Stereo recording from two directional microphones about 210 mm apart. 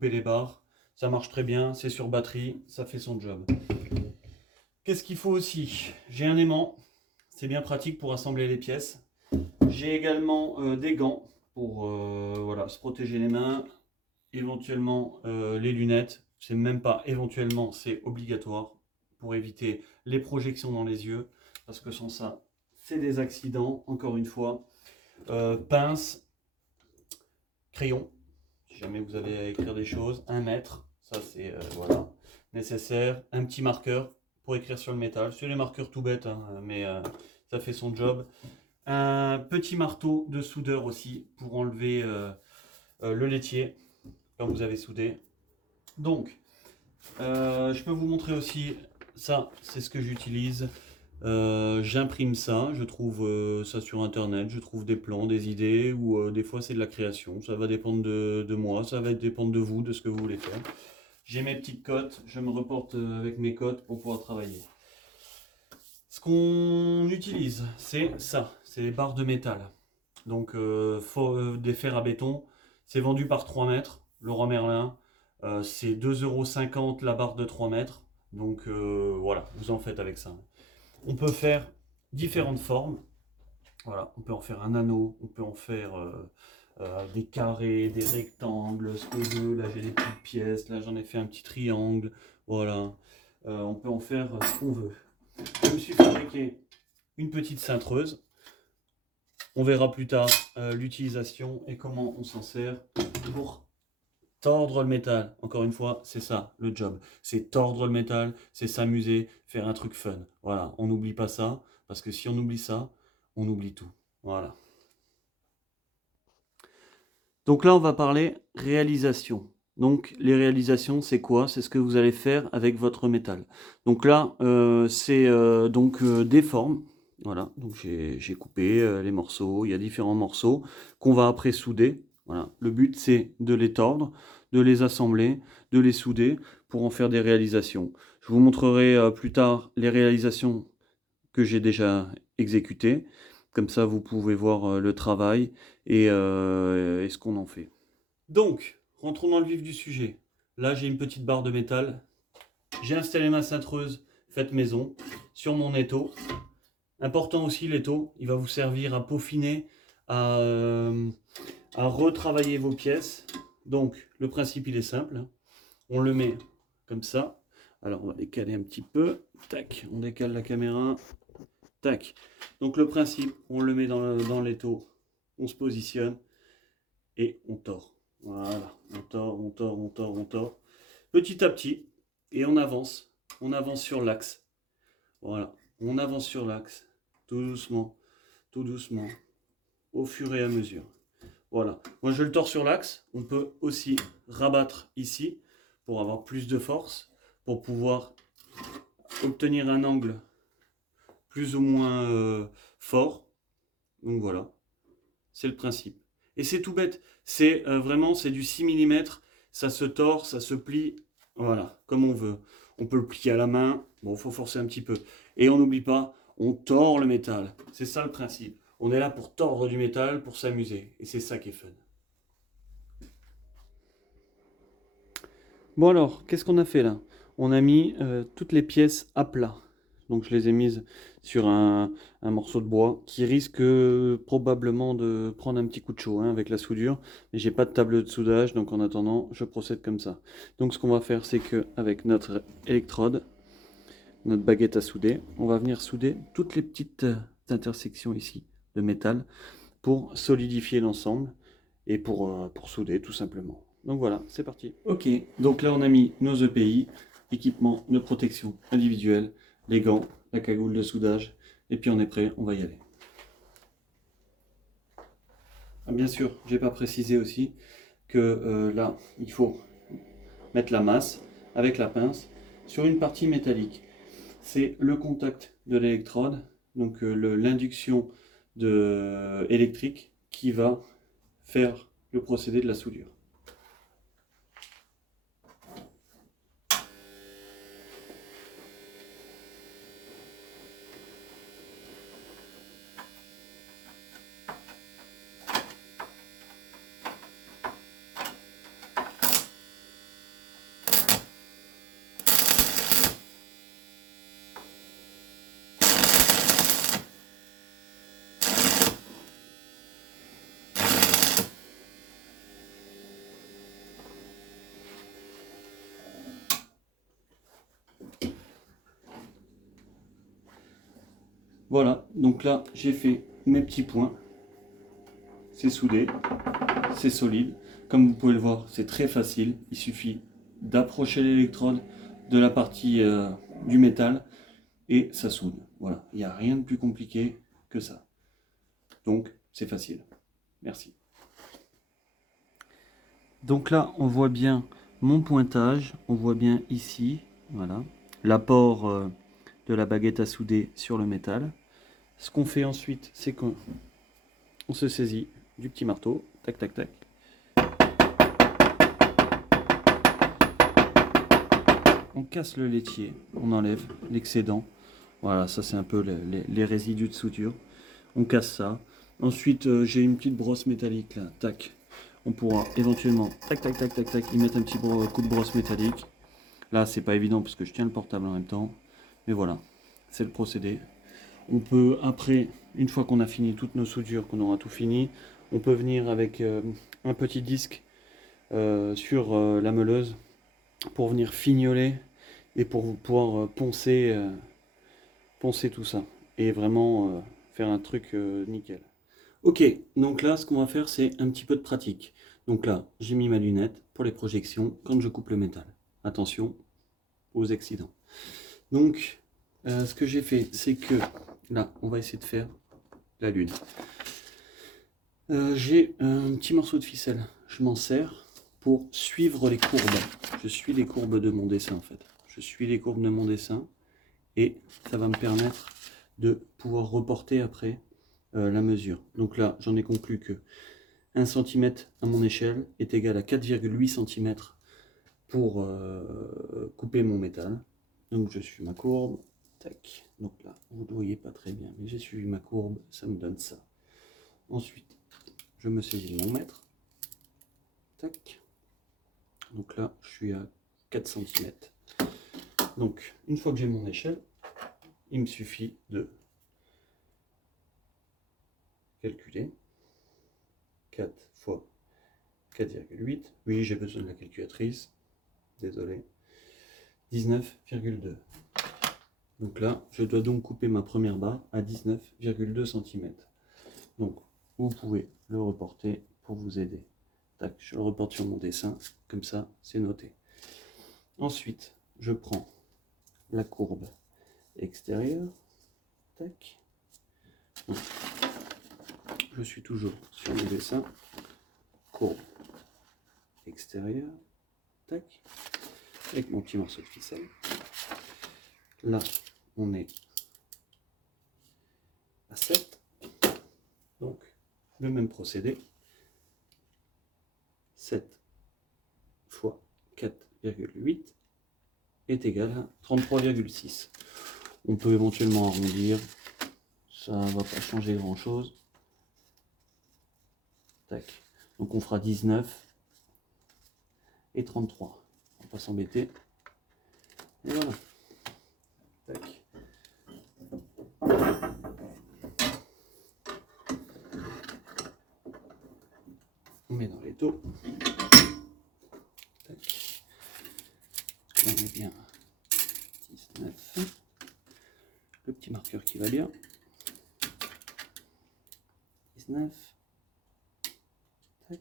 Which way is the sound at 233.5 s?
15° right (ahead or behind).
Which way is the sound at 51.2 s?
30° right (ahead or behind).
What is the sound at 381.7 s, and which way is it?
Speech, 90° right.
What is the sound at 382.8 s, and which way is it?
Speech, 20° right (ahead or behind).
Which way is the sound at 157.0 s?
25° right (ahead or behind).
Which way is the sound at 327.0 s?
25° right (ahead or behind).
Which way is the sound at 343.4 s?
Centre (ahead or behind).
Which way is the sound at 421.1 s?
40° right (ahead or behind).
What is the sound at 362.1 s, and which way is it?
Speech, 15° right (ahead or behind).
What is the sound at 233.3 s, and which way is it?
Speech, centre (ahead or behind).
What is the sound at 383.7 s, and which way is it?
Speech, 5° right (ahead or behind).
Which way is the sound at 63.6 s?
30° right (ahead or behind).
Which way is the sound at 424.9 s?
40° right (ahead or behind).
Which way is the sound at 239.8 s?
10° right (ahead or behind).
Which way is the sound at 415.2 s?
35° right (ahead or behind).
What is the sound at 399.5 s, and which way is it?
Speech, 25° right (ahead or behind).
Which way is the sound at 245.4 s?
15° right (ahead or behind).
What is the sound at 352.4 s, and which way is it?
Speech, 5° right (ahead or behind).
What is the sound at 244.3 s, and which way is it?
Speech, 5° right (ahead or behind).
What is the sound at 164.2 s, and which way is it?
Speech, 30° right (ahead or behind).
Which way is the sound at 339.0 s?
30° right (ahead or behind).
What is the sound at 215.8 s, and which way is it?
Speech, 30° right (ahead or behind).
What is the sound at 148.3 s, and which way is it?
Speech, 25° right (ahead or behind).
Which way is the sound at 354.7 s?
5° right (ahead or behind).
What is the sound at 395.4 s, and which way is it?
Speech, 5° right (ahead or behind).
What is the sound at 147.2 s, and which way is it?
Speech, 10° right (ahead or behind).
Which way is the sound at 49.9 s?
35° right (ahead or behind).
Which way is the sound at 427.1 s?
35° right (ahead or behind).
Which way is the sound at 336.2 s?
25° right (ahead or behind).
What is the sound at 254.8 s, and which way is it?
Speech, 20° right (ahead or behind).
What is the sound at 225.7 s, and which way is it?
Speech, 5° left (ahead or behind).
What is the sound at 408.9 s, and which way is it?
Speech, 30° right (ahead or behind).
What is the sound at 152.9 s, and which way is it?
Speech, 30° right (ahead or behind).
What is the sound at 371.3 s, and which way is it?
Speech, 15° right (ahead or behind).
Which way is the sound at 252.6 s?
Centre (ahead or behind).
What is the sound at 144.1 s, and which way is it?
Speech, 5° right (ahead or behind).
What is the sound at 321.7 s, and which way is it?
Speech, 25° right (ahead or behind).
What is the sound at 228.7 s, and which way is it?
Speech, 10° right (ahead or behind).